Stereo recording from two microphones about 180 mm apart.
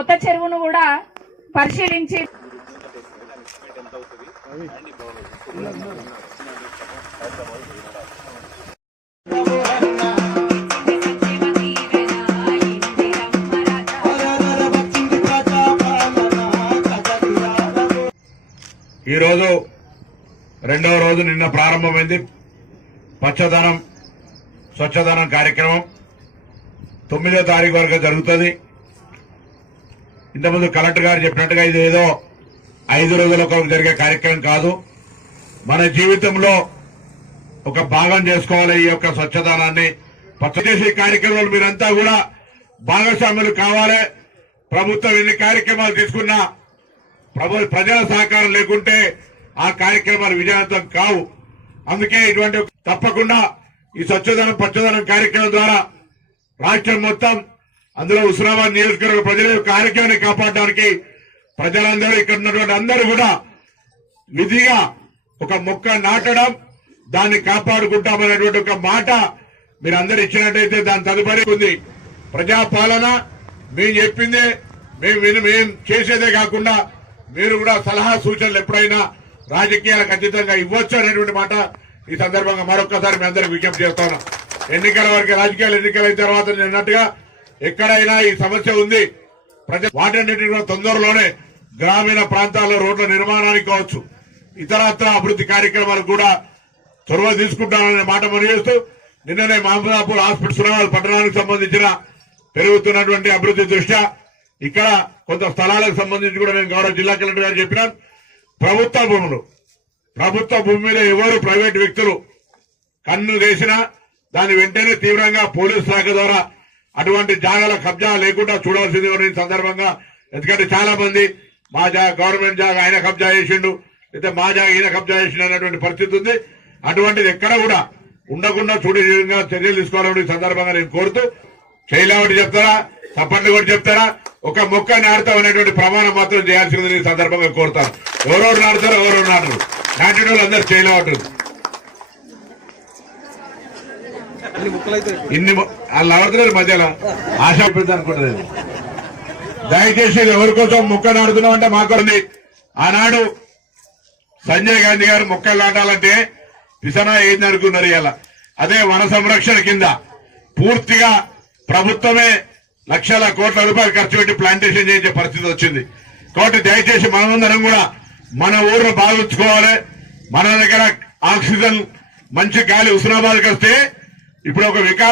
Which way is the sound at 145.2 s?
55° left (ahead or behind).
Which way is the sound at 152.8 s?
60° left (ahead or behind).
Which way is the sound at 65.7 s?
60° left (ahead or behind).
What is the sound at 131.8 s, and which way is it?
A man's voice, 60° left (ahead or behind).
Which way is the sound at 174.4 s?
60° left (ahead or behind).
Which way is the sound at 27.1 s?
60° left (ahead or behind).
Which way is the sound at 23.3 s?
60° left (ahead or behind).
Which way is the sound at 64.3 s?
60° left (ahead or behind).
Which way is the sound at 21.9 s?
60° left (ahead or behind).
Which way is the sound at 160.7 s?
60° left (ahead or behind).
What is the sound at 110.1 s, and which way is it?
A man's voice, 60° left (ahead or behind).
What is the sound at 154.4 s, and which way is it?
A man's voice, 60° left (ahead or behind).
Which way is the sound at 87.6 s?
65° left (ahead or behind).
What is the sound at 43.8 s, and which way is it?
A man's voice, 65° left (ahead or behind).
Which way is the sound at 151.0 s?
35° right (ahead or behind).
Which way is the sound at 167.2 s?
55° left (ahead or behind).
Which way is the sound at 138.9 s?
60° left (ahead or behind).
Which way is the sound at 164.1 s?
60° left (ahead or behind).